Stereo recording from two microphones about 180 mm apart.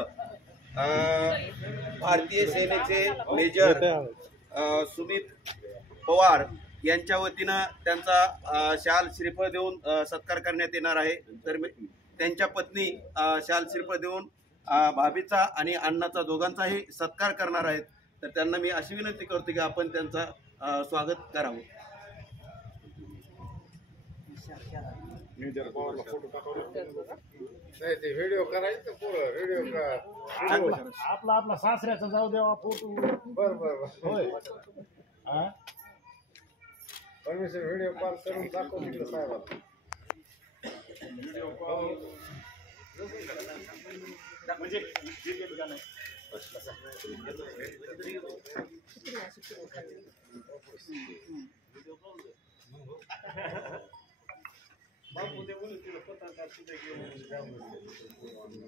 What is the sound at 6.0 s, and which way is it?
A man's voice, 10° right (ahead or behind).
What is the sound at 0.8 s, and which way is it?
A man's voice, 5° right (ahead or behind).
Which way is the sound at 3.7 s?
30° right (ahead or behind).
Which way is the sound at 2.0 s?
20° right (ahead or behind).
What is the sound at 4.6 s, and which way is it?
A man's voice, 10° right (ahead or behind).